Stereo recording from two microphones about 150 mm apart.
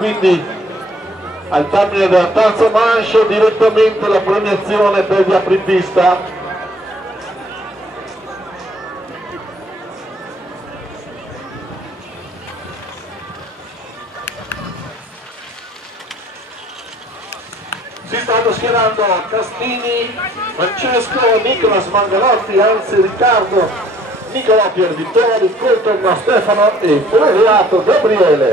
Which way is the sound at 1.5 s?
Centre (ahead or behind).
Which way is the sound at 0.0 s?
Centre (ahead or behind).